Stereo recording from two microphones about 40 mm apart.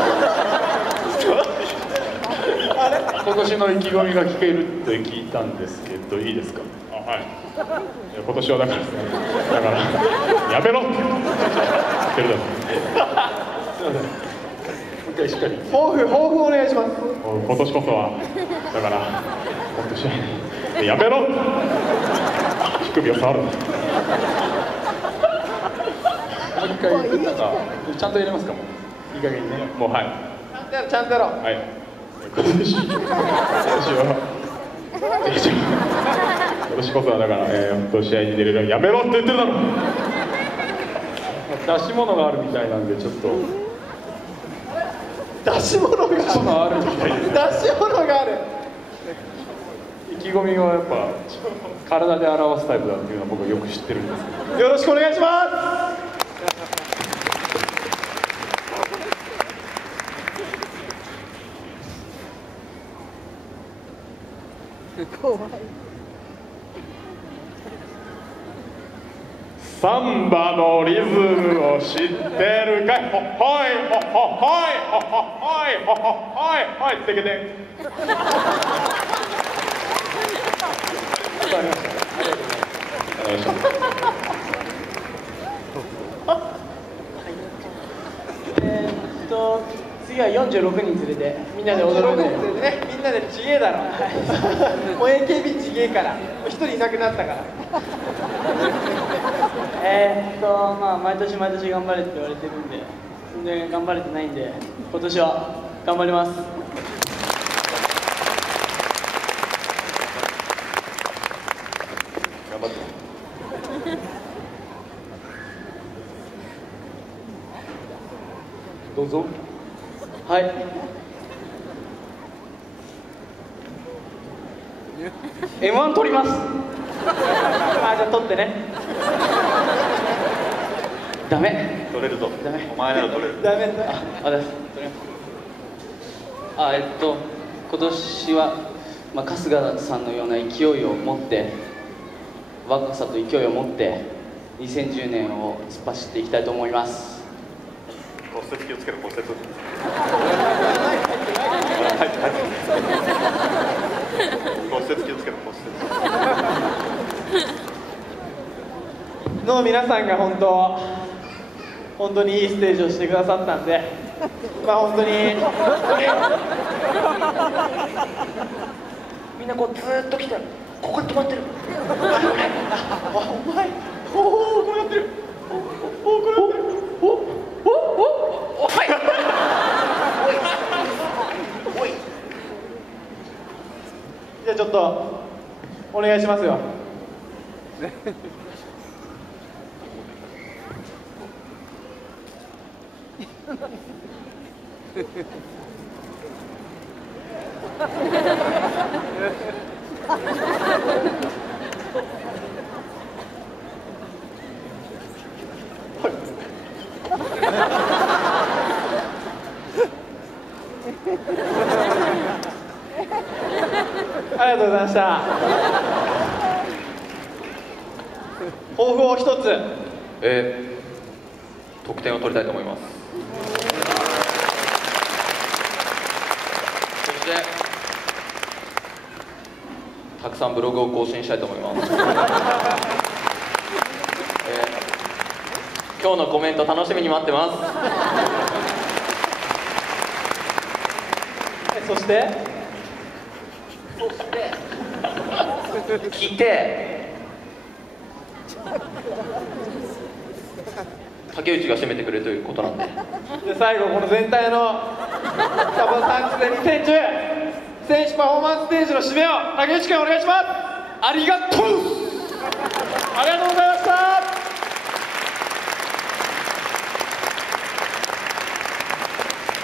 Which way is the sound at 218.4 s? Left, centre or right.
Centre.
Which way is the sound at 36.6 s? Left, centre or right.
Centre.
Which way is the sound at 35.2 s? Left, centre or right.
Centre.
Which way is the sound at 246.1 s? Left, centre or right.
Centre.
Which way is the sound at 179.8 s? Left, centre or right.
Centre.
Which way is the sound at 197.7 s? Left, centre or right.
Centre.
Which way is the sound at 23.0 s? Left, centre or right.
Centre.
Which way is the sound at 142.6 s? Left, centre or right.
Centre.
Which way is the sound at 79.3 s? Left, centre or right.
Centre.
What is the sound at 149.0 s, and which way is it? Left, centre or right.
Chatter, centre.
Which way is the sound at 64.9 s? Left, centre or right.
Centre.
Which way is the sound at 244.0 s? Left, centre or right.
Centre.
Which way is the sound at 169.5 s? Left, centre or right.
Centre.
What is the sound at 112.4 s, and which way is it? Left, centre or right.
A man's voice, centre.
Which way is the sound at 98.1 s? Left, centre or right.
Centre.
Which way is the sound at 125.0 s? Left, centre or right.
Centre.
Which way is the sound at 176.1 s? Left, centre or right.
Centre.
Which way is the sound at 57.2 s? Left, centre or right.
Centre.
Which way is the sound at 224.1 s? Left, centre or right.
Centre.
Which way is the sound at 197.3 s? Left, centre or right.
Centre.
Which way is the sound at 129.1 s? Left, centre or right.
Centre.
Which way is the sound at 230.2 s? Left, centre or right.
Centre.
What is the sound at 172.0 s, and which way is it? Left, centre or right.
Speech, centre.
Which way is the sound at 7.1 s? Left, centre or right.
Centre.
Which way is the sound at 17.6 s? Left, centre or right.
Centre.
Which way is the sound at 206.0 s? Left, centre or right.
Centre.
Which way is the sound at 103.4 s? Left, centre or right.
Centre.